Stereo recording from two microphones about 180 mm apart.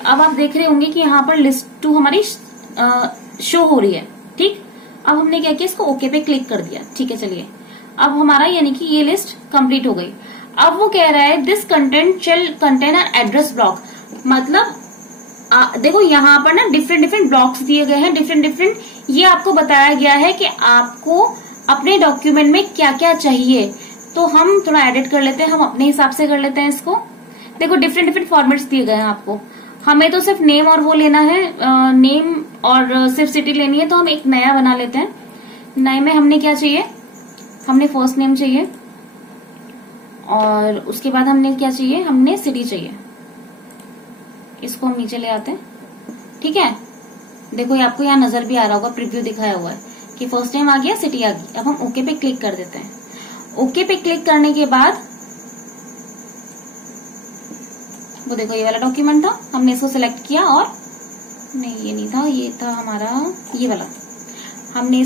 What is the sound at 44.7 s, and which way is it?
A woman's voice, 55° left (ahead or behind).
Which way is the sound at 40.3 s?
50° left (ahead or behind).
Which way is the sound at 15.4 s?
60° left (ahead or behind).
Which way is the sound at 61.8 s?
55° left (ahead or behind).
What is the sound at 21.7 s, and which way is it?
A woman's voice, 50° left (ahead or behind).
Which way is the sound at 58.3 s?
50° left (ahead or behind).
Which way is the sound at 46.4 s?
55° left (ahead or behind).